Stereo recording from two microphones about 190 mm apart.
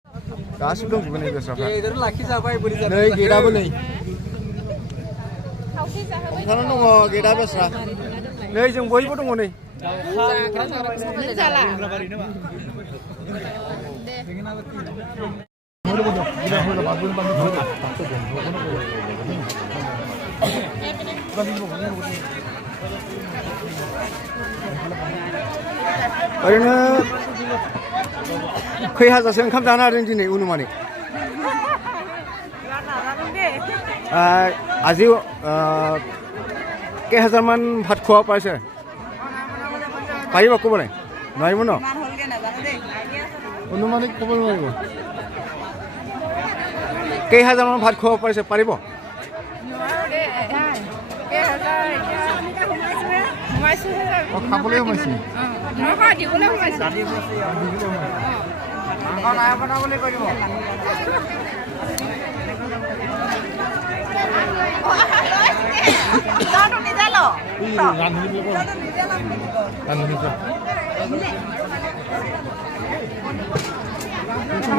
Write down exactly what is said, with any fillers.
गासिबो दंजोबो नै बेसाफ्रा बेदर लाखि जाबाय बोरै जाबाय नै गेटआबो नै खावसे जाहोबाय थाना दङ गेटआ बेस्रा नै जों बयबो दङ नै जाला ओरैनो खै हाजारसो ओंखाम जानो हादों दिनै अनुमानिक আজি কেইহাজাৰমান ভাত খোৱা পাইছে পাৰিব ক'বলৈ নোৱাৰিব ন অনুমানিক ক'ব নোৱাৰিব কেইহাজাৰমান ভাত খোৱা পাৰিছে পাৰিব খাবলৈ সোমাইছে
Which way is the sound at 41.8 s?
35° left (ahead or behind).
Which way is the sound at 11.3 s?
35° right (ahead or behind).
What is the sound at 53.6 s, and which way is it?
Speech, 35° right (ahead or behind).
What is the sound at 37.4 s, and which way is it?
Speech, 10° left (ahead or behind).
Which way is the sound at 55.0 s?
50° right (ahead or behind).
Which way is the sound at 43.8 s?
20° right (ahead or behind).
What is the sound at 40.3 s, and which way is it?
Speech, 10° left (ahead or behind).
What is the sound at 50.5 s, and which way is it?
Music, 40° right (ahead or behind).